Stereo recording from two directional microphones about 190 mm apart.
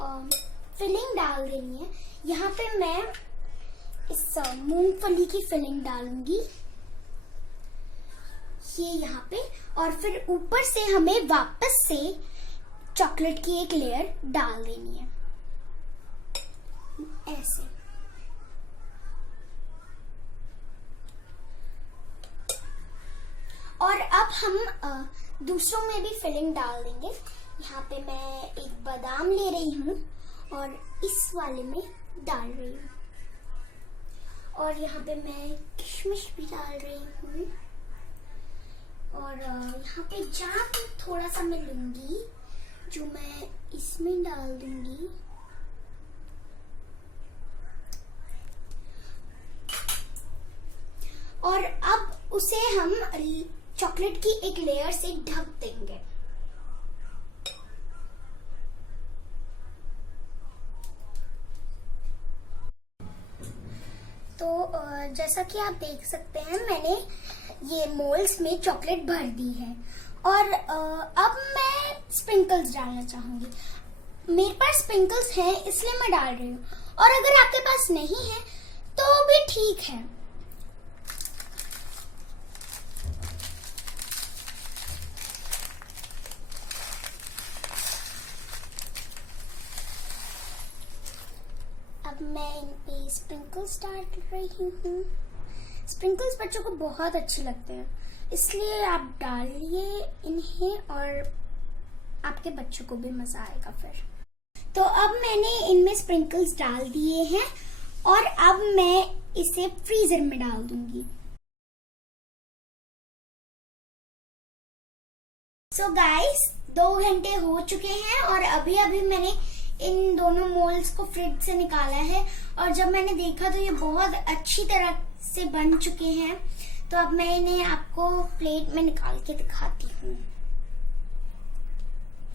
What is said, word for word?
Filling डाल देनी है। यहाँ पे मैं इस मूंगफली की फिलिंग डालूंगी ये यहाँ पे, और फिर ऊपर से हमें वापस से चॉकलेट की एक लेयर डाल देनी है ऐसे। और अब हम आ, दूसरों में भी फिलिंग डाल देंगे। यहाँ पे मैं एक बादाम ले रही हूँ और इस वाले में डाल रही हूँ, और यहाँ पे मैं किशमिश भी डाल रही हूँ, और यहाँ पे जहाँ पे थोड़ा सा मैं लूंगी जो मैं इसमें डाल दूंगी। और अब उसे हम चॉकलेट की एक लेयर से ढक देंगे। तो जैसा कि आप देख सकते हैं मैंने ये मोल्ड्स में चॉकलेट भर दी है, और अब मैं स्प्रिंकल्स डालना चाहूंगी। मेरे पास स्प्रिंकल्स हैं इसलिए मैं डाल रही हूँ, और अगर आपके पास नहीं है तो भी ठीक है। अब मैं इन पे स्प्रिंकल्स डाल रही हूँ। स्प्रिंकल्स बच्चों को बहुत अच्छे लगते हैं, इसलिए आप डालिए इन्हें और आपके बच्चों को भी मजा आएगा फिर। तो अब मैंने इनमें स्प्रिंकल्स डाल दिए हैं, और अब मैं इसे फ्रीजर में डाल दूंगी। सो so गाइस, दो घंटे हो चुके हैं और अभी अभी मैंने इन दोनों मोल्ड्स को फ्रिज से निकाला है, और जब मैंने देखा तो ये बहुत अच्छी तरह से बन चुके हैं। तो अब मैं इन्हें आपको प्लेट में निकाल के दिखाती हूँ।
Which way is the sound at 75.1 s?
25° right (ahead or behind).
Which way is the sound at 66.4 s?
10° right (ahead or behind).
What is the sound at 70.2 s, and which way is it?
A child's voice, 15° right (ahead or behind).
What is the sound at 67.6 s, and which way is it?
A child's voice, 15° right (ahead or behind).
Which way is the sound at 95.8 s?
10° right (ahead or behind).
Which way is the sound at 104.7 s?
35° right (ahead or behind).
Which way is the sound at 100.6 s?
10° right (ahead or behind).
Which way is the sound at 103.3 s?
15° right (ahead or behind).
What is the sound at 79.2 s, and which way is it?
Speech, 20° right (ahead or behind).